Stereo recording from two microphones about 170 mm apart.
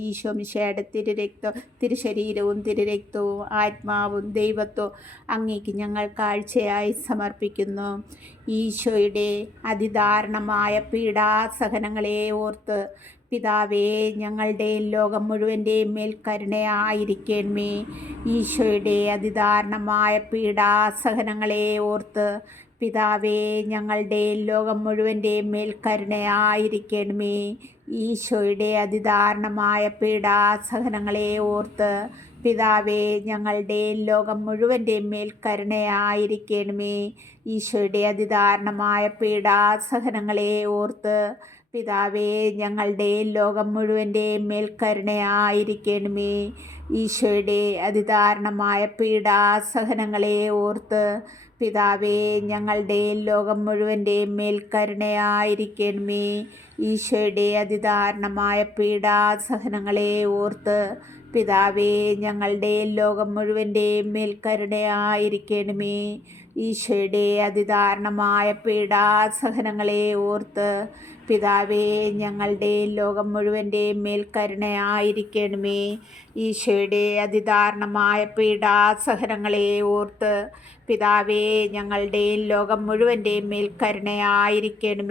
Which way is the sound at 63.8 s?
15° right (ahead or behind).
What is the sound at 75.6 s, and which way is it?
Speech, centre (ahead or behind).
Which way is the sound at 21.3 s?
10° right (ahead or behind).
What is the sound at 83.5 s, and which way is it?
Music, 5° right (ahead or behind).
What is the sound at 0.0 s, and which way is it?
Speech, 15° right (ahead or behind).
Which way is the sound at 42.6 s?
15° right (ahead or behind).